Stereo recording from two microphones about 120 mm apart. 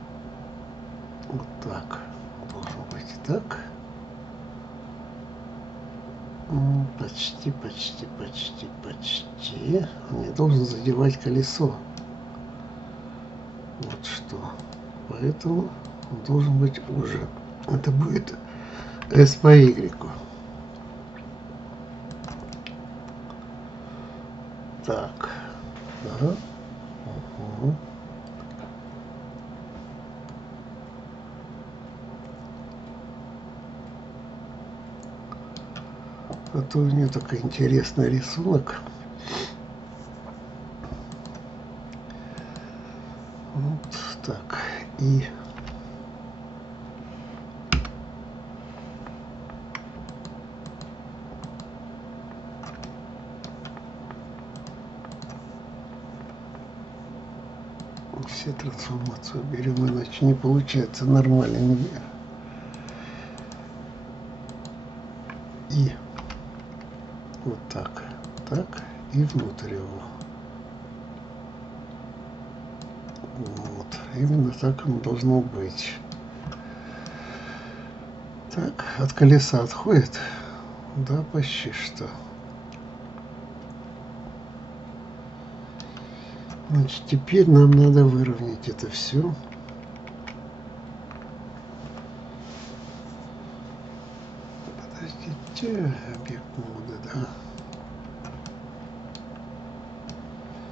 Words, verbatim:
Вот так. Должно быть так. Почти, почти, почти, почти. Он не должен задевать колесо. Вот что. Поэтому он должен быть уже. Это будет S по Y. Так. Да. Угу. А то у нее такой интересный рисунок. Вот так. И все трансформацию берем, иначе не получается нормально. И вот так, так, и внутрь его. Вот, именно так оно должно быть. Так, от колеса отходит? Да, почти что. Значит, теперь нам надо выровнять это все. Подождите, объект моды, да.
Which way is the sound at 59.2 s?
Centre (ahead or behind).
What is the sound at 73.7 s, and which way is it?
Speech, centre (ahead or behind).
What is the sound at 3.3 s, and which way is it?
Speech, centre (ahead or behind).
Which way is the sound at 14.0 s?
Centre (ahead or behind).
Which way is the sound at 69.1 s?
Centre (ahead or behind).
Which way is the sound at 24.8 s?
5° right (ahead or behind).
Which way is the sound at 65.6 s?
Centre (ahead or behind).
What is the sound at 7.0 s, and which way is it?
Speech, centre (ahead or behind).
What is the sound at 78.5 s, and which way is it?
Speech, centre (ahead or behind).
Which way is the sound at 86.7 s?
Centre (ahead or behind).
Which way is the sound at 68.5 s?
25° left (ahead or behind).